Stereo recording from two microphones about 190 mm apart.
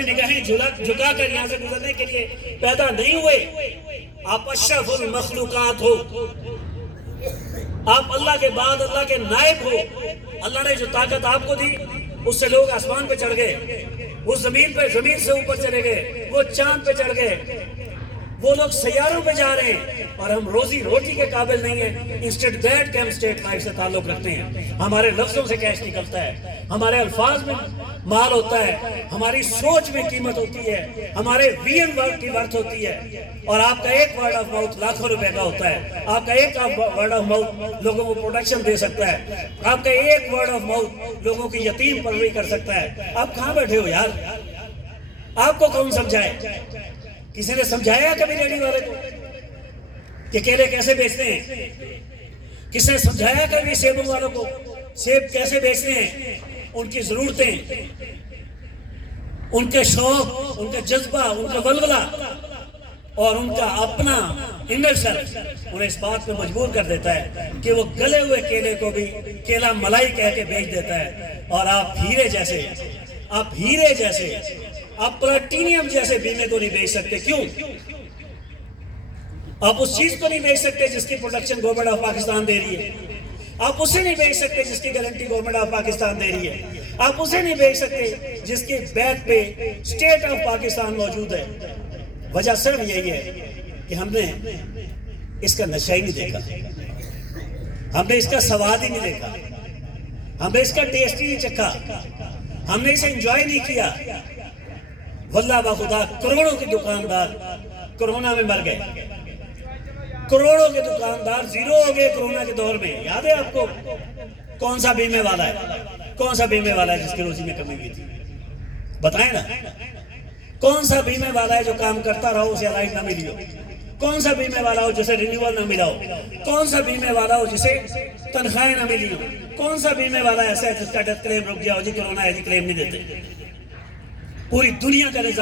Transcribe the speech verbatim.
निगाहें झुका कर यहाँ से गुजरने के लिए पैदा नहीं हुए। आप अशरफुल मखलूकात हो, आप अल्लाह के बाद अल्लाह के नायब हो। अल्लाह ने जो ताकत आपको दी उससे लोग आसमान पे चढ़ गए, वो जमीन पे जमीन से ऊपर चले गए, वो चांद पे चढ़ गए, वो लोग सैयारों पे जा रहे हैं और हम रोजी रोटी के काबिल नहीं है। इंस्टेड दैट के हम स्टेट लाइफ से ताल्लुक रखते हैं। हमारे लफ्जों से कैश निकलता है, हमारे अल्फाज में माल होता है, हमारी सोच में कीमत होती है, हमारे वीएन वर्ड की वर्थ होती है। और आपका एक वर्ड ऑफ माउथ लाखों रुपए का होता है। आपका एक वर्ड ऑफ माउथ लोगों को प्रोटेक्शन दे सकता है। आपका एक वर्ड ऑफ माउथ लोगों की यतीम परवरी कर सकता है। आप कहाँ बैठे हो यार? आपको कौन समझाए? किसी ने समझाया कभी रेडी वाले को कि केले कैसे बेचते हैं? किसी ने समझाया कभी सेबों वालों को सेब कैसे बेचते हैं? उनकी जरूरतें, उनके शौक, उनका जज्बा, उनका वलवला और उनका अपना इनर सेल्फ उन्हें इस बात पे मजबूर कर देता है कि वो गले हुए केले को भी केला मलाई कह के बेच देता है। और आप हीरे जैसे आप हीरे जैसे आप प्लैटिनियम जैसे बीमे को नहीं बेच सकते। क्यों? आप उस चीज को नहीं बेच सकते जिसकी प्रोडक्शन गवर्नमेंट ऑफ पाकिस्तान दे रही है। आप उसे नहीं बेच सकते जिसकी गारंटी गवर्नमेंट ऑफ पाकिस्तान दे रही है। आप उसे नहीं बेच सकते जिसके बैक पे स्टेट ऑफ पाकिस्तान मौजूद है। वजह सिर्फ यही है कि हमने इसका नशा ही नहीं देखा, हमने इसका स्वाद ही नहीं देखा, हमने इसका टेस्ट ही नहीं चखा, हमने इसे एंजॉय नहीं किया। वल्लाह बाखुदा करोड़ों के दुकानदार कोरोना में मर गए, करोड़ों के दुकानदार जीरो हो गए कोरोना के दौर में। याद है आपको? कौन सा बीमे वाला है, कौन सा बीमे वाला है जिसकी रोजी में कमी हुई थी? बताएं ना, कौन सा बीमे वाला है जो काम करता रहो उसे अलाइड ना मिली हो? कौन सा बीमे वाला हो जिसे रिन्यूअल ना मिला हो? कौन सा बीमे वाला हो जिसे तनख्वाहें ना मिली हो? कौन सा बीमे वाला ऐसा है जिसका डेथ क्लेम रुक गया हो? जी कोरोना है जी क्लेम नहीं देते। पूरी दुनिया का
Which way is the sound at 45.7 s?
60° left (ahead or behind).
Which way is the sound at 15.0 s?
30° left (ahead or behind).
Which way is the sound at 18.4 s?
30° left (ahead or behind).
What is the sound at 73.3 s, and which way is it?
A man's voice, 30° left (ahead or behind).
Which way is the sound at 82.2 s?
15° right (ahead or behind).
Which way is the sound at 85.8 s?
50° left (ahead or behind).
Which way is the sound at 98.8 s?
30° left (ahead or behind).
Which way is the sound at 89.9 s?
30° left (ahead or behind).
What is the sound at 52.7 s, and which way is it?
A man's voice, 30° left (ahead or behind).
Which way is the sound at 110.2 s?
30° left (ahead or behind).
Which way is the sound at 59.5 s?
30° left (ahead or behind).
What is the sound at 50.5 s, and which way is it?
A man's voice, 30° left (ahead or behind).